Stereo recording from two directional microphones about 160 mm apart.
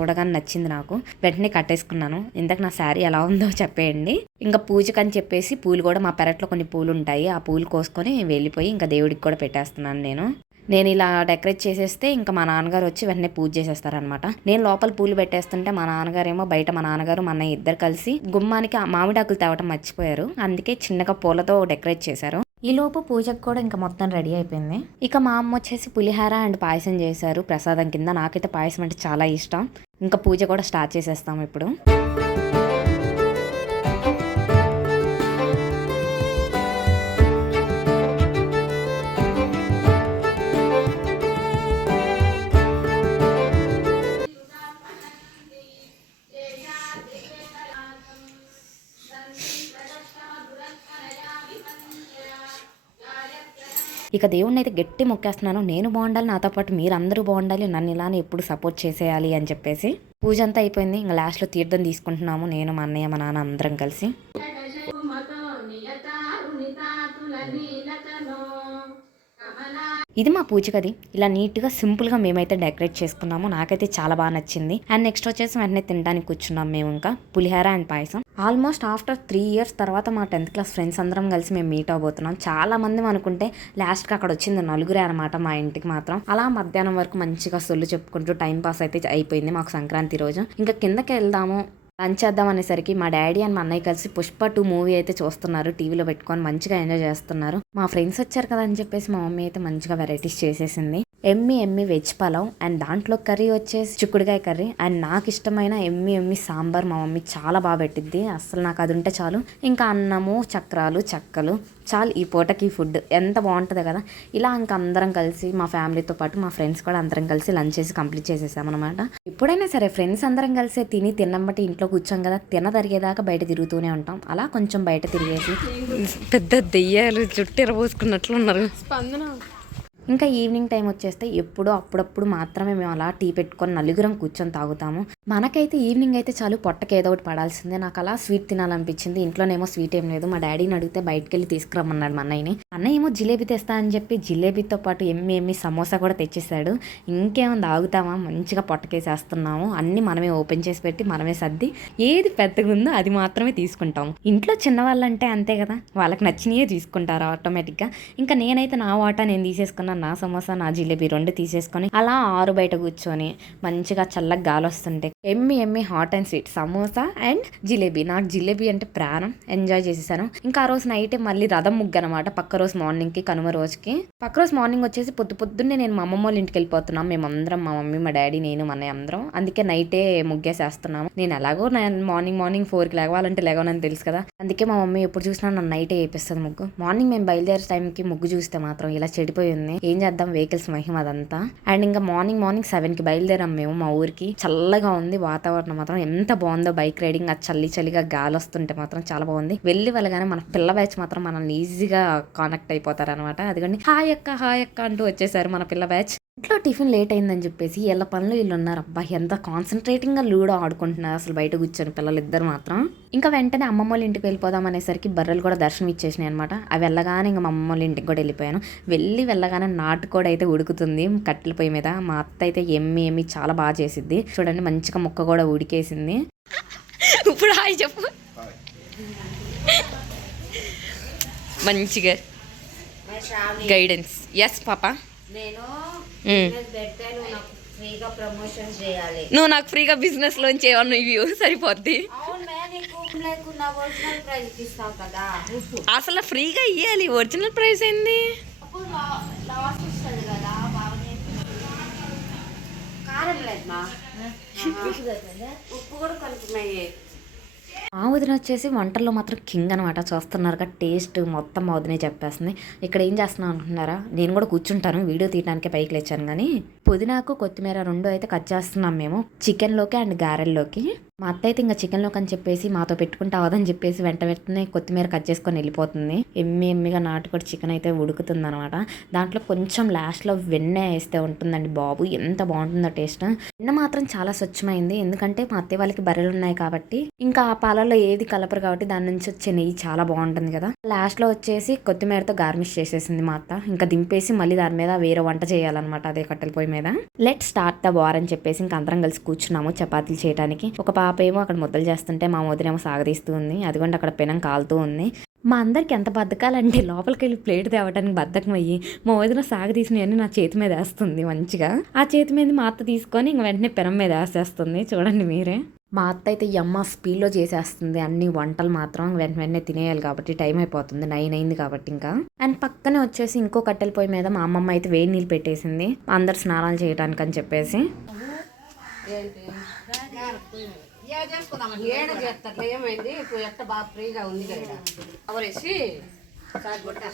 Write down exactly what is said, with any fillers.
చూడగానే నచ్చింది నాకు, వెంటనే కట్టేసుకున్నాను. ఇందాక నా శారీ ఎలా ఉందో చెప్పేయండి. ఇంకా పూజకని చెప్పేసి పూలు కూడా మా పెరట్లో కొన్ని పూలు ఉంటాయి, ఆ పూలు కోసుకొని వెళ్ళిపోయి ఇంకా దేవుడికి కూడా పెట్టేస్తున్నాను. నేను నేను ఇలా డెకరేట్ చేసేస్తే ఇంకా మా నాన్నగారు వచ్చి వెంటనే పూజ చేసేస్తారనమాట. నేను లోపల పూలు పెట్టేస్తుంటే మా నాన్నగారేమో బయట మా నాన్నగారు మా అన్నయ్య ఇద్దరు కలిసి గుమ్మానికి మామిడాకులు తేవటం మర్చిపోయారు, అందుకే చిన్నగా పూలతో డెకరేట్ చేశారు. ఈ లోపు పూజకు కూడా ఇంకా మొత్తం రెడీ అయిపోయింది. ఇక మా అమ్మ వచ్చేసి పులిహార అండ్ పాయసం చేశారు ప్రసాదం కింద. నాకైతే పాయసం అంటే చాలా ఇష్టం. ఇంకా పూజ కూడా స్టార్ట్ చేసేస్తాం ఇప్పుడు. ఇక దేవుడిని అయితే గట్టి మొక్కేస్తున్నాను, నేను బాగుండాలి, నాతో పాటు మీరు అందరూ బాగుండాలి, నన్ను ఇలానే ఎప్పుడు సపోర్ట్ చేసేయాలి అని చెప్పేసి. పూజ అంతా అయిపోయింది. ఇంకా లాస్ట్లో తీర్థం తీసుకుంటున్నాము నేను, మా అన్నయ్య, మా నాన్న అందరం కలిసి. ఇది మా పూజ గది. ఇలా నీట్గా సింపుల్గా మేమైతే డెకరేట్ చేసుకున్నాము. నాకైతే చాలా బాగా నచ్చింది. అండ్ నెక్స్ట్ వచ్చేసి వెంటనే తినడానికి కూర్చున్నాం మేము. ఇంకా పులిహార and payasam. Almost after three years తర్వాత మా టెన్త్ క్లాస్ ఫ్రెండ్స్ అందరం కలిసి మేము మీట్ అవబోతున్నాం. చాలా మంది అనుకుంటే లాస్ట్కి అక్కడ వచ్చింది నలుగురే అనమాట మా ఇంటికి మాత్రం. అలా మధ్యాహ్నం వరకు మంచిగా సొల్లు చెప్పుకుంటూ టైం పాస్ అయితే అయిపోయింది మాకు సంక్రాంతి రోజు. ఇంకా కిందకి వెళ్దాము లంచ్ చేద్దాం అనేసరికి మా డాడీ అండ్ మా అన్నయ్య కలిసి పుష్ప టూ మూవీ అయితే చూస్తున్నారు, టీవీలో పెట్టుకొని మంచిగా ఎంజాయ్ చేస్తున్నారు. మా ఫ్రెండ్స్ వచ్చారు కదా అని చెప్పేసి మా మమ్మీ అయితే మంచిగా వెరైటీస్ చేసేసింది. ఎమ్మి ఎమ్మి వెజ్ పలావ్ అండ్ దాంట్లో కర్రీ వచ్చేసి చిక్కుడుకాయ కర్రీ అండ్ నాకు ఇష్టమైన ఎమ్మి ఎమ్మి సాంబార్ మా మమ్మీ చాలా బాగా పెట్టిద్ది. అసలు నాకు అది ఉంటే చాలు. ఇంకా అన్నము, చక్రాలు, చక్కలు చాలు ఈ పూటకి ఫుడ్. ఎంత బాగుంటుంది కదా. ఇలా ఇంకా అందరం కలిసి మా ఫ్యామిలీతో పాటు మా ఫ్రెండ్స్ కూడా అందరం కలిసి లంచ్ చేసి కంప్లీట్ చేసేసామన్నమాట. ఎప్పుడైనా సరే ఫ్రెండ్స్ అందరం కలిసి తిని తిన్నం బట్టి ఇంట్లో కూర్చోం కదా, తిన తరిగేదాకా బయట తిరుగుతూనే ఉంటాం. అలా కొంచెం బయట తిరిగేసి పెద్ద దెయ్యాలు జుట్టు ఎరబోసుకున్నట్లు ఉన్నారు. ఇంకా ఈవినింగ్ టైం వచ్చేస్తే ఎప్పుడో అప్పుడప్పుడు మాత్రమే మేము అలా టీ పెట్టుకొని నలుగురం కూర్చొని తాగుతాము. మనకైతే ఈవినింగ్ అయితే చాలు పొట్టకి ఏదో ఒకటి పడాల్సిందే. నాకు అలా స్వీట్ తినాలనిపించింది. ఇంట్లోనేమో స్వీట్ ఏం లేదు. మా డాడీని అడిగితే బయటకు వెళ్ళి తీసుకురమ్మన్నాడు మా అన్నయ్యని. అన్నయ్య ఏమో జిలేబీ తెస్తా అని చెప్పి జిలేబీతో పాటు ఎమ్మి ఎమ్మి సమోసా కూడా తెచ్చేసాడు. ఇంకేమో తాగుతామా, మంచిగా పొట్టకేసేస్తున్నాము. అన్ని మనమే ఓపెన్ చేసి పెట్టి మనమే సర్ది ఏది పెద్దగా ఉందో అది మాత్రమే తీసుకుంటాము. ఇంట్లో చిన్నవాళ్ళంటే అంతే కదా, వాళ్ళకి నచ్చినయే తీసుకుంటారు ఆటోమేటిక్గా. ఇంకా నేనైతే నా వాటా నేను తీసేసుకున్నాను. నా సమోసా, నా జిలేబీ రెండు తీసేసుకొని అలా ఆరు బయట కూర్చొని మంచిగా చల్లగా గాలి వస్తుంటే ఎమ్మి ఎమ్మి hot and sweet samosa and jalebi. నాకు జిలేబీ అంటే ప్రాణం. ఎంజాయ్ చేసేసాను. ఇంకా ఆ రోజు నైట్ మళ్ళీ రథం ముగ్గు అనమాట. పక్క రోజు మార్నింగ్ కి, కనుమ రోజుకి. పక్క రోజు మార్నింగ్ వచ్చేసి పొద్దు పొద్దున్నే నేను మా అమ్మమ్మ వాళ్ళ ఇంటికి వెళ్ళిపోతున్నాం. మేమందరం, మా మమ్మీ, మా డాడీ, నేను, మా అన్నయ్య అందరం. అందుకే నైటే ముగ్గేసేస్తున్నాము. నేను ఎలాగో మార్నింగ్ మార్నింగ్ ఫోర్ కి లేవాలంటే లేవనని తెలుసు కదా, అందుకే మా మమ్మీ ఎప్పుడు చూసినా నన్ను నైటే వేపిస్తాను. ముగ్గు మార్నింగ్ మేము బయలుదేరే టైంకి ముగ్గు చూస్తే మాత్రం ఇలా చెడిపోయి ఉంది. ఏం చేద్దాం, వెహికల్స్ మహిమ అదంతా. అండ్ ఇంకా మార్నింగ్ మార్నింగ్ సెవెన్ కి బయలుదేరాం మేము మా ఊరికి. చల్లగా ఉంది వాతావరణం మాత్రం, ఎంత బాగుందో బైక్ రైడింగ్. ఆ చల్లి చలిగా గాలి వస్తుంటే మాత్రం చాలా బాగుంది. వెళ్ళి వెళ్ళగానే మన పిల్ల బ్యాచ్ మాత్రం మనల్ని ఈజీగా కనెక్ట్ అయిపోతారు అనమాట. అదిగోండి హాయ్ అక్క హాయ్ అక్క అంటూ వచ్చేసారు మన పిల్ల బ్యాచ్. ఇంట్లో టిఫిన్ లేట్ అయిందని చెప్పేసి ಎಲ್ಲ పనులు వీళ్ళు ఉన్నారు. అబ్బా ఎంత కాన్సన్ట్రేటింగ్ గా లూడో ఆడుకుంటున్నారు అసలు బయట కూర్చొని పిల్లలు ఇద్దరు మాత్రం. ఇంకా వెంటనే అమ్మమ్మ వాళ్ళ ఇంటికి వెళ్ళిపోదాం అనేసరికి బర్రెలు కూడా దర్శనం ఇచ్చేసినాయి అనమాట. అవి వెళ్ళగానే ఇంకా మా అమ్మమ్మ వాళ్ళ ఇంటికి కూడా వెళ్ళిపోయాను. వెళ్ళి వెళ్ళగానే నాటుకోడి అయితే ఉడుకుతుంది కట్టెల పొయ్యి మీద. మా అత్త అయితే ఎమ్మి ఎమ్మి చాలా బాగా చేసిద్ది. చూడండి మంచిగా ముక్క కూడా ఉడికేసింది. ఇప్పుడు హాయ్ చెప్పు మంచిగా గైడెన్స్. ఎస్ పాప నువ్వు నాకు ఫ్రీగా బిజినెస్ లోంచి ఏమన్నా ఇవ్వు సరిపోద్ది. అసలు ఫ్రీగా ఇవ్వాలి, ఒరిజినల్ ప్రైస్ ఏంది? మా వదిన వచ్చేసి వంటల్లో మాత్రం కింగ్ అనమాట. చూస్తున్నారుగా టేస్ట్ మొత్తం మా వదినే చెప్పేస్తుంది. ఇక్కడ ఏం చేస్తున్నాను అనుకుంటున్నారా, నేను కూడా కూర్చుంటాను వీడియో తీయడానికే పైకి లేచాను. కానీ పుదీనాకు కొత్తిమీర రెండు అయితే కట్ చేస్తున్నాం మేము చికెన్లోకి అండ్ గారెల్లోకి. మా అత్త అయితే ఇంకా చికెన్లోకి అని చెప్పేసి మాతో పెట్టుకుంటా అవదని చెప్పేసి వెంట వెంటనే కొత్తిమీర కట్ చేసుకొని వెళ్ళిపోతుంది. ఎమ్మి ఎమ్మిగా నాటుకోడి చికెన్ అయితే ఉడుకుతుంది అనమాట. దాంట్లో కొంచెం లాస్ట్లో వెన్నె వేస్తే ఉంటుందండి బాబు, ఎంత బాగుంటుందో టేస్ట్. వెన్న మాత్రం చాలా స్వచ్ఛమైంది, ఎందుకంటే మా అత్తయ్య వాళ్ళకి బర్రెలు ఉన్నాయి కాబట్టి ఇంకా ఆ పాలలో ఏది కలపరు కాబట్టి దాని నుంచి వచ్చే నెయ్యి చాలా బాగుంటుంది కదా. లాస్ట్లో వచ్చేసి కొత్తిమీరతో గార్నిష్ చేసేసింది మా అత్త. ఇంకా దింపేసి మళ్ళీ దాని మీద వేరే వంట చేయాలన్నమాట అదే కట్టెల పొయ్యి మీద. లెట్ స్టార్ట్ ద వార్ అని చెప్పేసి ఇంకా అందరం కలిసి కూర్చున్నాము చపాతీలు చేయడానికి. ఒక పాప ఏమో అక్కడ ముద్దలు చేస్తుంటే మా వదినేమో సాగదీస్తూ ఉంది. అదిగోండి అక్కడ పెనం కాలుతూ ఉంది. మా అందరికి ఎంత బద్దకాలంటే లోపలికి వెళ్ళి ప్లేట్ తేవడానికి బద్దకం అయ్యి మా వదిన సాగదీసినవన్నీ నా చేతి మీద వేస్తుంది మంచిగా. ఆ చేతి మీద మా అత్త తీసుకొని ఇంక వెంటనే పెనం మీద వేసేస్తుంది. చూడండి మీరే. మా అత్త అయితే అమ్మ స్పీడ్లో చేసేస్తుంది అన్ని వంటలు మాత్రం. వెంట వెంటనే తినేయాలి కాబట్టి టైం అయిపోతుంది, నైన్ అయింది కాబట్టి ఇంకా. అండ్ పక్కనే వచ్చేసి ఇంకో కట్టెల పొయ్యి మీద మా అమ్మమ్మ అయితే వేడి నీళ్ళు పెట్టేసింది అందరు స్నానాలు చేయడానికి అని చెప్పేసి.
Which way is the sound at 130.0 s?
15° right (ahead or behind).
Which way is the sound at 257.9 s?
20° right (ahead or behind).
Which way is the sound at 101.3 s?
10° right (ahead or behind).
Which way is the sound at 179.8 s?
15° right (ahead or behind).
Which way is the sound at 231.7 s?
Centre (ahead or behind).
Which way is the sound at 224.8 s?
10° right (ahead or behind).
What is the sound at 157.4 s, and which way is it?
A woman's voice, 20° right (ahead or behind).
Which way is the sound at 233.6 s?
5° left (ahead or behind).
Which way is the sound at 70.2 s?
10° right (ahead or behind).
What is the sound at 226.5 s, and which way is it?
Speech, centre (ahead or behind).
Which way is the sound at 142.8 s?
5° right (ahead or behind).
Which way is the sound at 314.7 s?
5° right (ahead or behind).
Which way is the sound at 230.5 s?
5° right (ahead or behind).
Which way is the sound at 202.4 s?
20° right (ahead or behind).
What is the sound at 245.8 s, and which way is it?
A woman's voice, 5° right (ahead or behind).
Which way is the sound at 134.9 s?
20° right (ahead or behind).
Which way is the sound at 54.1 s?
20° right (ahead or behind).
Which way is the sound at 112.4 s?
25° right (ahead or behind).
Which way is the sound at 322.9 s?
10° right (ahead or behind).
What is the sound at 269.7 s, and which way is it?
A woman's voice, 15° right (ahead or behind).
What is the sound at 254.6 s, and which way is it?
Speech, centre (ahead or behind).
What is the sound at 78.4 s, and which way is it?
A woman's voice, 10° right (ahead or behind).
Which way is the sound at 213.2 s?
10° right (ahead or behind).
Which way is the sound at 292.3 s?
15° right (ahead or behind).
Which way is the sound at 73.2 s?
25° right (ahead or behind).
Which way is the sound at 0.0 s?
20° right (ahead or behind).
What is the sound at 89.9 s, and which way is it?
A woman's voice, 25° right (ahead or behind).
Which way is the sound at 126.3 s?
10° right (ahead or behind).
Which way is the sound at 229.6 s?
Centre (ahead or behind).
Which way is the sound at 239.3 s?
5° left (ahead or behind).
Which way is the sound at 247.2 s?
Centre (ahead or behind).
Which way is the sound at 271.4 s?
10° right (ahead or behind).